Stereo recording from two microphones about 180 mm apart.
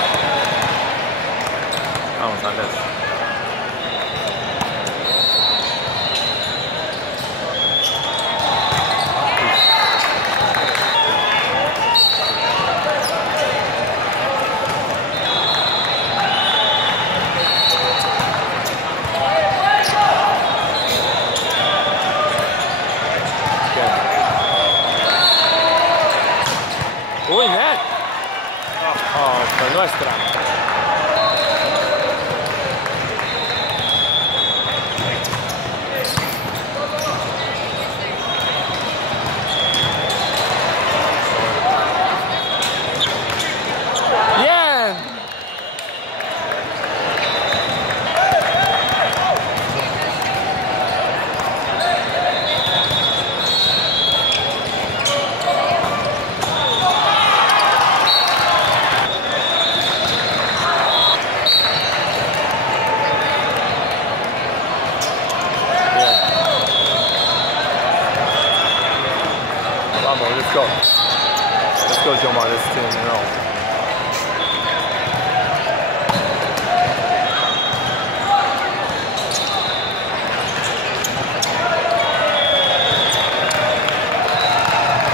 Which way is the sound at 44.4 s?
25° left (ahead or behind).